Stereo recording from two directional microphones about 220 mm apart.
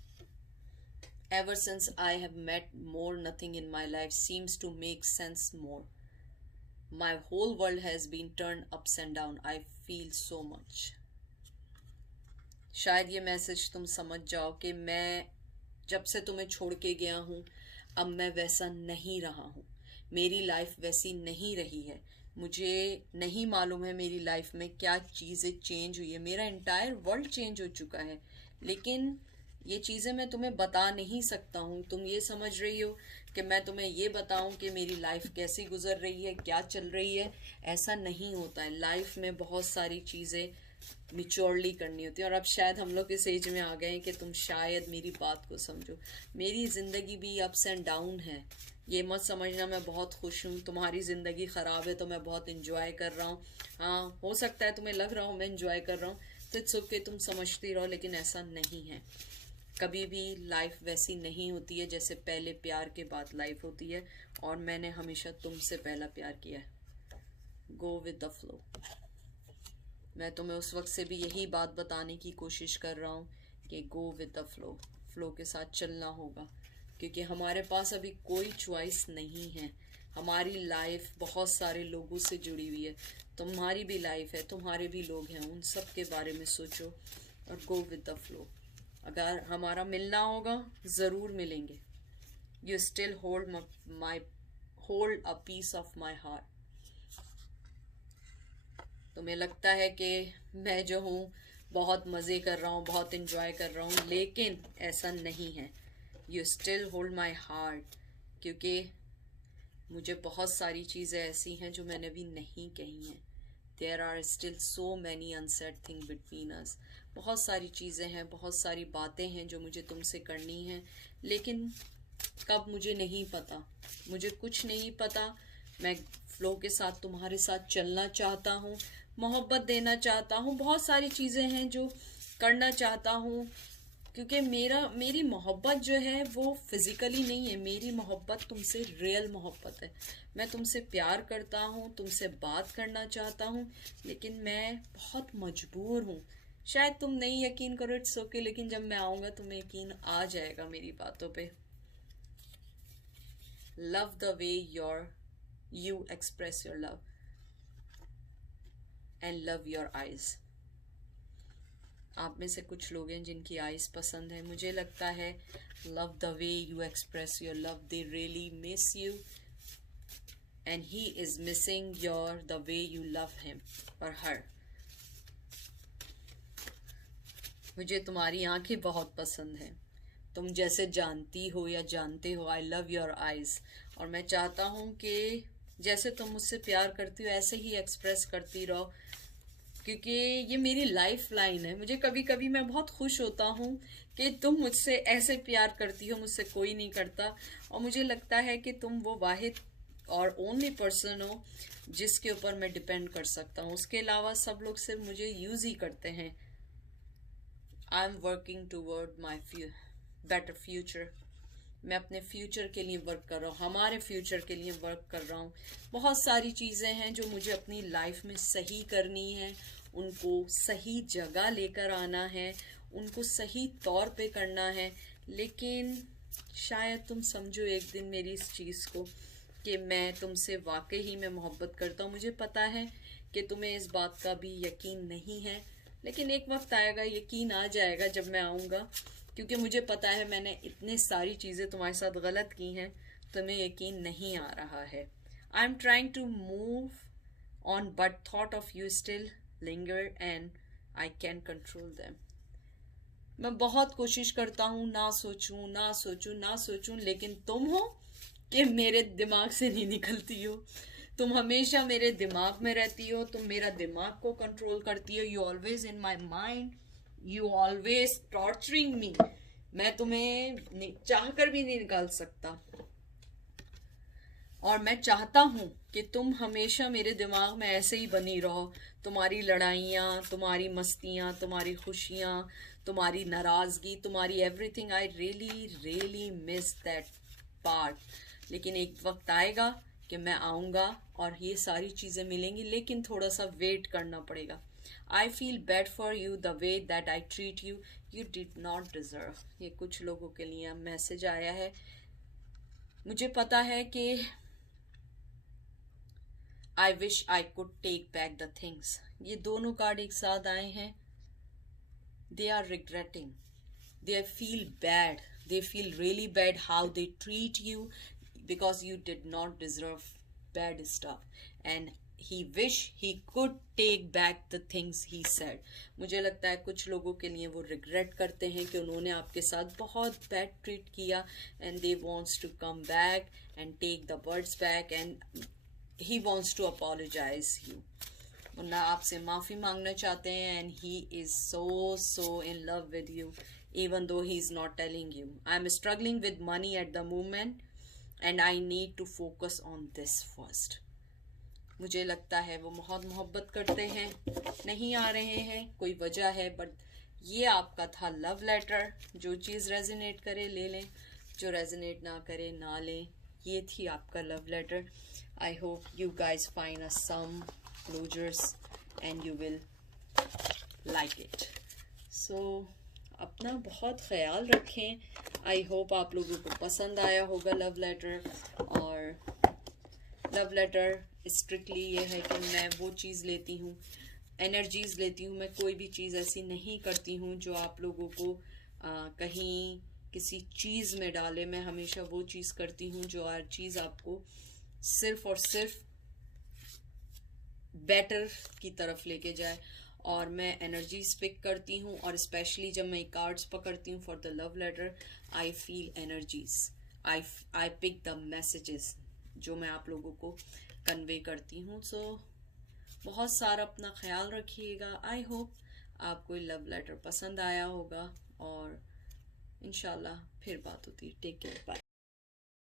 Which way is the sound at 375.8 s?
35° right (ahead or behind).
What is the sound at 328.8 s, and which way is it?
Speech, 45° right (ahead or behind).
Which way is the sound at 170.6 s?
45° right (ahead or behind).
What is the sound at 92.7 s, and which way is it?
Speech, 50° right (ahead or behind).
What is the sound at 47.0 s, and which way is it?
Speech, 45° right (ahead or behind).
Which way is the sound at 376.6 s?
40° right (ahead or behind).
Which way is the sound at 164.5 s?
45° right (ahead or behind).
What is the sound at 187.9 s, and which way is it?
A woman's voice, 45° right (ahead or behind).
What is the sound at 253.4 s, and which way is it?
Speech, 45° right (ahead or behind).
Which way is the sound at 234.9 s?
45° right (ahead or behind).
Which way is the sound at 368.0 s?
40° right (ahead or behind).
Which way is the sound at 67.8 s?
45° right (ahead or behind).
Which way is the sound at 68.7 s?
20° right (ahead or behind).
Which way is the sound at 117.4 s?
45° right (ahead or behind).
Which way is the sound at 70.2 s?
45° right (ahead or behind).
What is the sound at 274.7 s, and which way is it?
Speech, 45° right (ahead or behind).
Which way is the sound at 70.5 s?
45° right (ahead or behind).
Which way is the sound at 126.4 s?
45° right (ahead or behind).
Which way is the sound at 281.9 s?
45° right (ahead or behind).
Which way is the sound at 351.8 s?
45° right (ahead or behind).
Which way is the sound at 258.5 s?
45° right (ahead or behind).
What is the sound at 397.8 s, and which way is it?
Speech, 40° right (ahead or behind).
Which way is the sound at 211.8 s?
45° right (ahead or behind).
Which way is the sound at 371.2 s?
40° right (ahead or behind).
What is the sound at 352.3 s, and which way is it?
A woman's voice, 45° right (ahead or behind).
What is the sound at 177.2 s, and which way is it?
A woman's voice, 50° right (ahead or behind).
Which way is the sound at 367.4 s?
10° right (ahead or behind).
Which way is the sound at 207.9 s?
45° right (ahead or behind).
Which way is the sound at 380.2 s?
40° right (ahead or behind).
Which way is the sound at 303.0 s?
45° right (ahead or behind).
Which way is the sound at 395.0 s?
45° right (ahead or behind).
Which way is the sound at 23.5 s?
45° right (ahead or behind).